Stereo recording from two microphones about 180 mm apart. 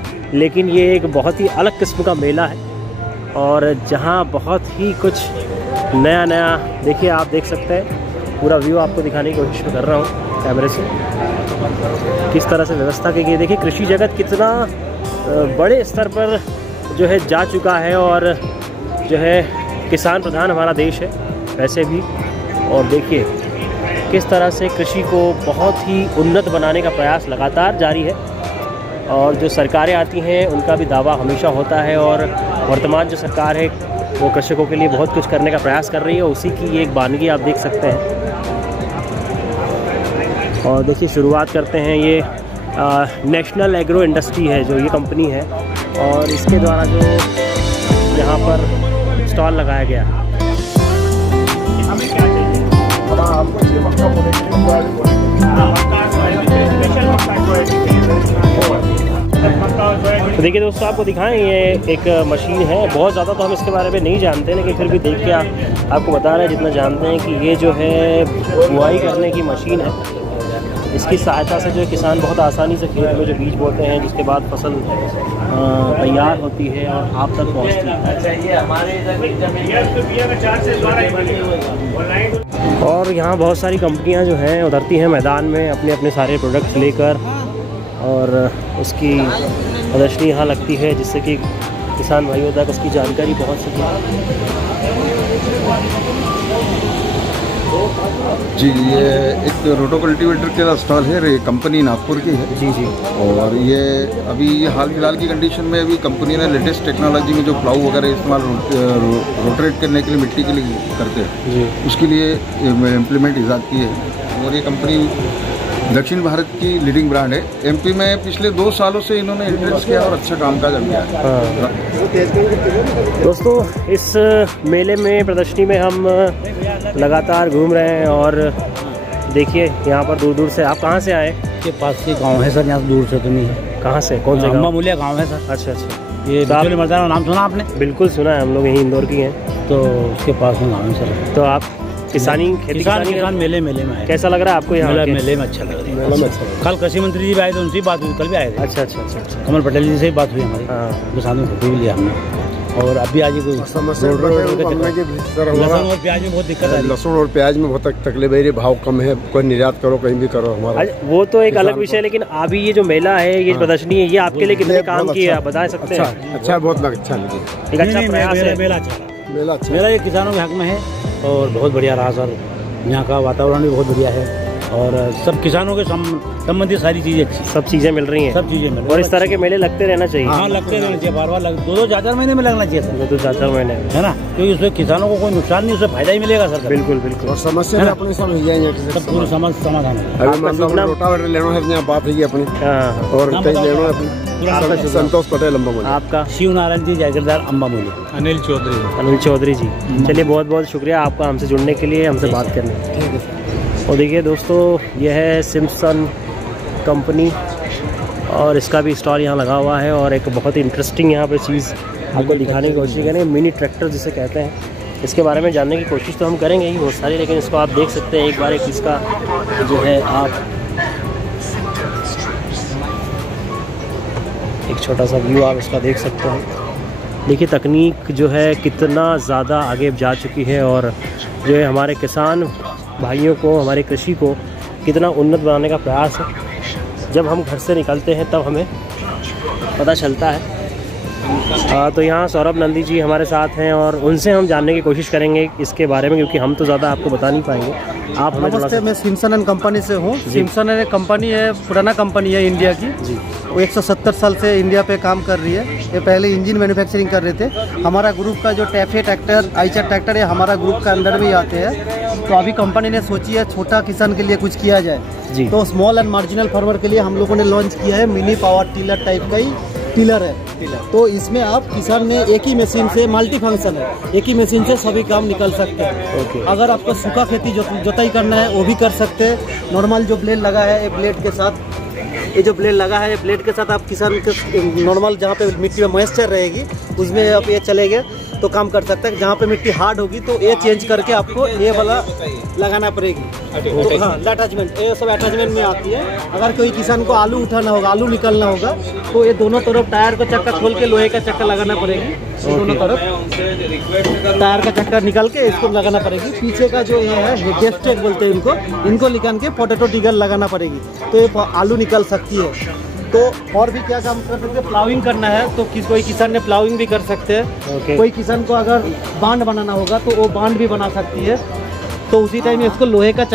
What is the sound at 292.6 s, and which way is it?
Speech, 25° left (ahead or behind).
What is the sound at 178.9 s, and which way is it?
Speech, 10° left (ahead or behind).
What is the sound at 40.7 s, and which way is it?
Speech, 20° right (ahead or behind).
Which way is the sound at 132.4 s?
20° left (ahead or behind).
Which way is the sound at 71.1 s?
Centre (ahead or behind).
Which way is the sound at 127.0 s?
15° left (ahead or behind).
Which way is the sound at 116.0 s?
15° left (ahead or behind).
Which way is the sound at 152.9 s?
Centre (ahead or behind).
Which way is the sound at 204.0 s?
10° right (ahead or behind).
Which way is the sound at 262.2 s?
5° left (ahead or behind).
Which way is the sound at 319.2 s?
15° left (ahead or behind).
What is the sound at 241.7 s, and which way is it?
Speech, 5° right (ahead or behind).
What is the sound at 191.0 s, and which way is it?
Speech, 5° left (ahead or behind).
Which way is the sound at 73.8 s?
10° right (ahead or behind).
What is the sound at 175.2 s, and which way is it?
Speech, 10° right (ahead or behind).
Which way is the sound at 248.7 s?
20° left (ahead or behind).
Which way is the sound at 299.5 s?
10° left (ahead or behind).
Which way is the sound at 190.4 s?
15° right (ahead or behind).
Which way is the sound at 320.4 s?
5° left (ahead or behind).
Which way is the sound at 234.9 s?
Centre (ahead or behind).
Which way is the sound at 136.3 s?
Centre (ahead or behind).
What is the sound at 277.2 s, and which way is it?
Speech, 30° left (ahead or behind).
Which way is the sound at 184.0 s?
10° right (ahead or behind).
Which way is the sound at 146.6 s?
Centre (ahead or behind).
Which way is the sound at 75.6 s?
10° right (ahead or behind).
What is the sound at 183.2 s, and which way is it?
Speech, 5° left (ahead or behind).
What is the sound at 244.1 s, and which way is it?
Speech, centre (ahead or behind).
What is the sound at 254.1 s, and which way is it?
Speech, 15° left (ahead or behind).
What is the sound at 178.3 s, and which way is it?
Speech, 15° right (ahead or behind).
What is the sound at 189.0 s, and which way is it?
Speech, 30° right (ahead or behind).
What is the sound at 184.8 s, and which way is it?
Speech, 15° right (ahead or behind).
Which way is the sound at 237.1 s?
Centre (ahead or behind).